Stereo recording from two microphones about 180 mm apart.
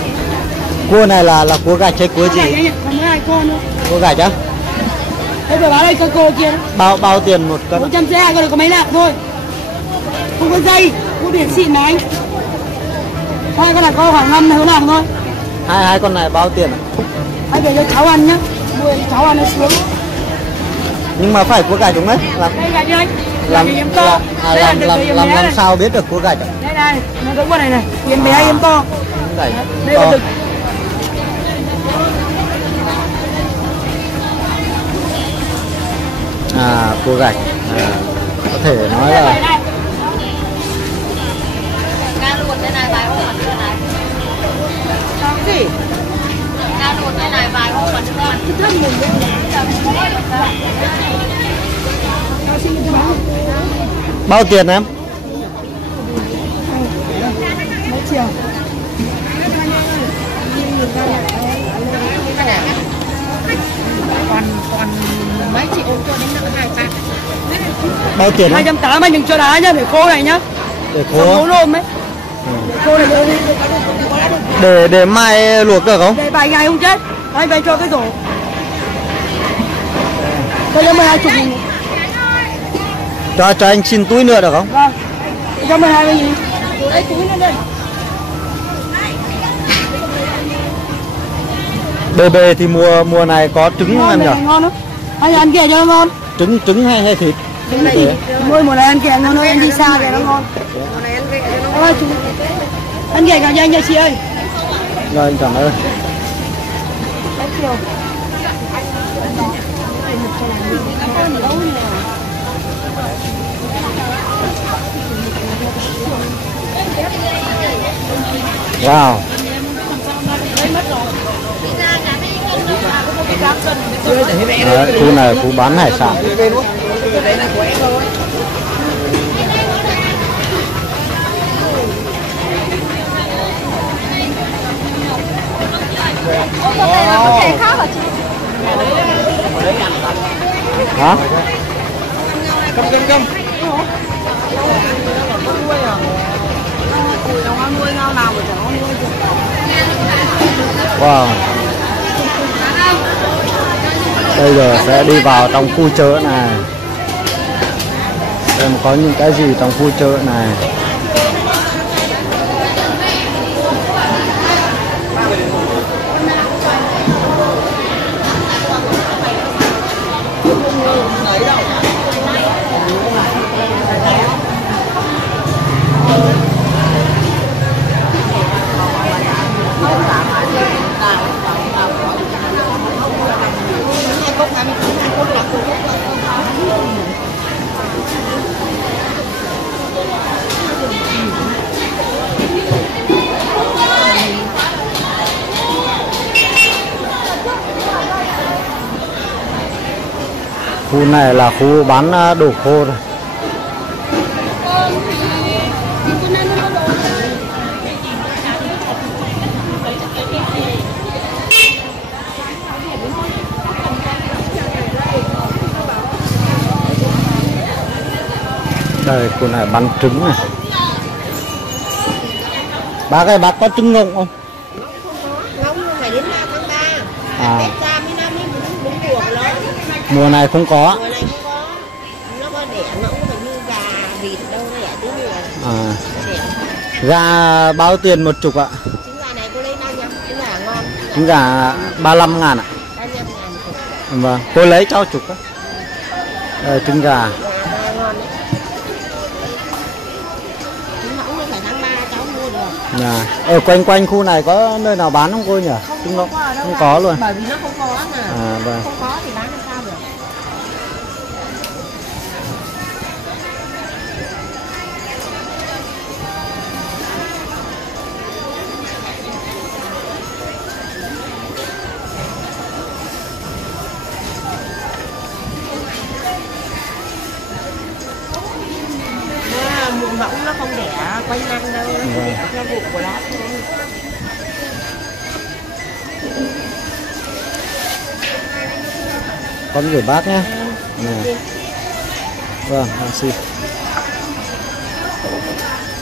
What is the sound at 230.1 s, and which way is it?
Speech, 30° right (ahead or behind).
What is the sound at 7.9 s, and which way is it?
A man's voice, 30° left (ahead or behind).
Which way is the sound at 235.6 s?
20° right (ahead or behind).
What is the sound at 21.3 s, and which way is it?
Speech, 15° right (ahead or behind).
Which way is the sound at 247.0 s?
10° left (ahead or behind).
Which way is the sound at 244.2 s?
Centre (ahead or behind).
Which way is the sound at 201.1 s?
10° right (ahead or behind).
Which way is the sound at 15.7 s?
5° right (ahead or behind).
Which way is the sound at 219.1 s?
5° right (ahead or behind).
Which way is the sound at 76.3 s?
15° left (ahead or behind).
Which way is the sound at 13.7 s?
20° left (ahead or behind).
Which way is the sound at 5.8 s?
30° left (ahead or behind).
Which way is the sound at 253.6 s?
10° left (ahead or behind).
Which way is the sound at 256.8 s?
Centre (ahead or behind).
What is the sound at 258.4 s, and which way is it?
Speech, centre (ahead or behind).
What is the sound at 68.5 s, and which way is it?
Speech, centre (ahead or behind).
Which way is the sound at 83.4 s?
10° left (ahead or behind).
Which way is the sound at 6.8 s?
5° right (ahead or behind).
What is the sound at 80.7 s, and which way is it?
A woman's voice, 25° left (ahead or behind).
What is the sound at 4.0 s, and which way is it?
Speech, 5° right (ahead or behind).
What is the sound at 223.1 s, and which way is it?
A man's voice, 20° right (ahead or behind).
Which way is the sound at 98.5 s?
15° left (ahead or behind).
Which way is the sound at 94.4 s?
25° left (ahead or behind).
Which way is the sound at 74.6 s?
5° left (ahead or behind).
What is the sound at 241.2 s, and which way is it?
Speech, 5° right (ahead or behind).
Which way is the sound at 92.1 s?
5° left (ahead or behind).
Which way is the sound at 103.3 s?
35° left (ahead or behind).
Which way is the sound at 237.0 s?
25° right (ahead or behind).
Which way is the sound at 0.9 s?
15° left (ahead or behind).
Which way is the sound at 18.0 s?
15° left (ahead or behind).